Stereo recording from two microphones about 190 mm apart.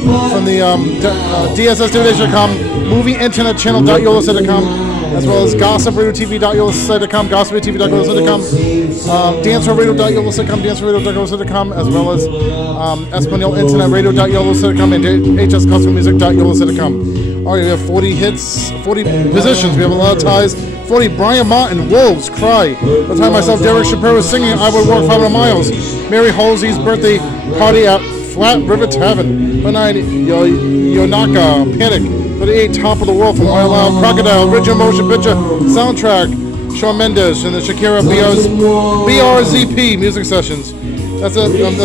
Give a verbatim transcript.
from the um, uh, D S S divination dot com, movie internet channel dot yola site dot com, as well as gossip radio t v dot yola site dot com, gossip radio t v dot yola site dot com, uh, dancehall radio dot yola site dot com, dancehall radio dot yola site dot com, as well as um, Espanol internet radio dot yola site dot com and h s classical music dot yola site dot com. All right, we have forty hits, forty positions. We have a lot of ties. forty, Brian Martin, Wolves Cry. The time myself, Derek Shapiro singing I Would Walk five hundred miles. Mary Halsey's birthday party at Flat River Tavern. For nine, Yo Yonaka, Panic. For the eight, Top of the World from Oil Out, Crocodile, Original Motion Picture Soundtrack, Shawn Mendes and the Shakira B R Z P Music Sessions. That's it. Um,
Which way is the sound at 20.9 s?
15° left (ahead or behind).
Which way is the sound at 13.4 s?
10° left (ahead or behind).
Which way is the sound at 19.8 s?
15° left (ahead or behind).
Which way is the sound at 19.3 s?
5° left (ahead or behind).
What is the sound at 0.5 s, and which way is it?
A man's voice, 15° left (ahead or behind).